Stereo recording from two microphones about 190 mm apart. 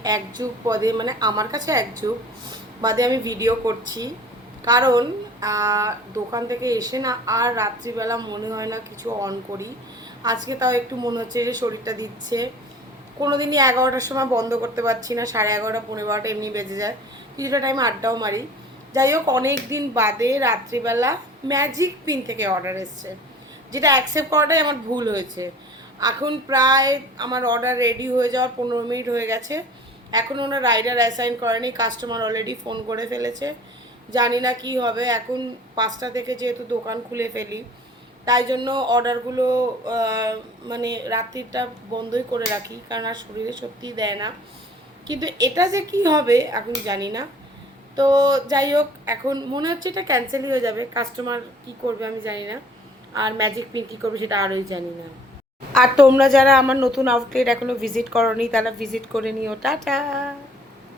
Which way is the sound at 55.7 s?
Centre (ahead or behind).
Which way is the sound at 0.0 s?
20° right (ahead or behind).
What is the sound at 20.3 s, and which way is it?
A woman's voice, 15° right (ahead or behind).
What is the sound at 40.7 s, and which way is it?
A woman's voice, 20° right (ahead or behind).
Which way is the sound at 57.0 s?
Centre (ahead or behind).